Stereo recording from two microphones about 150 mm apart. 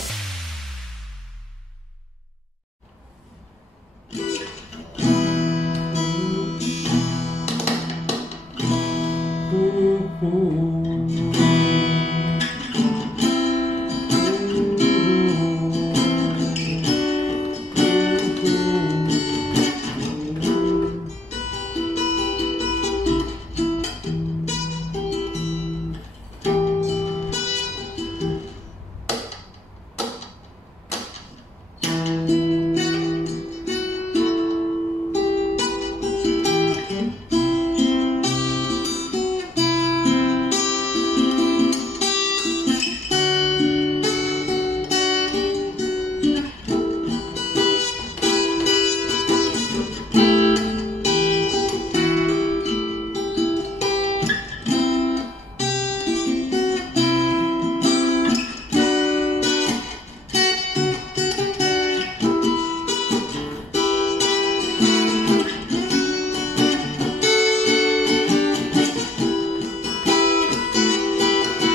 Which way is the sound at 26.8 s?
45° left (ahead or behind).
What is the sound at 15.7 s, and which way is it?
Music, 50° left (ahead or behind).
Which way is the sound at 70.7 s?
45° left (ahead or behind).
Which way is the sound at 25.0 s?
45° left (ahead or behind).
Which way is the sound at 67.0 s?
45° left (ahead or behind).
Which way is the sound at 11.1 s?
45° left (ahead or behind).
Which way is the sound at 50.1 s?
50° left (ahead or behind).